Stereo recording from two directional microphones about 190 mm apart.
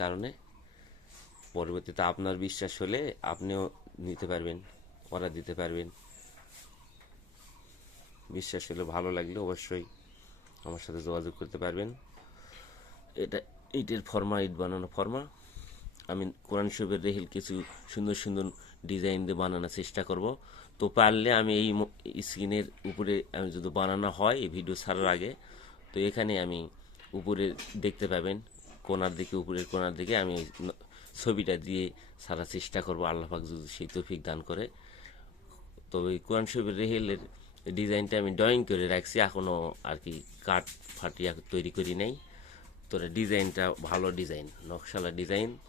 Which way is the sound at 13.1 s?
20° left (ahead or behind).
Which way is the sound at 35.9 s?
35° left (ahead or behind).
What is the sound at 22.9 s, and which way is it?
Speech, 25° left (ahead or behind).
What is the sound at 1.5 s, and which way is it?
Speech, 25° left (ahead or behind).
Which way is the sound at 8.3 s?
20° left (ahead or behind).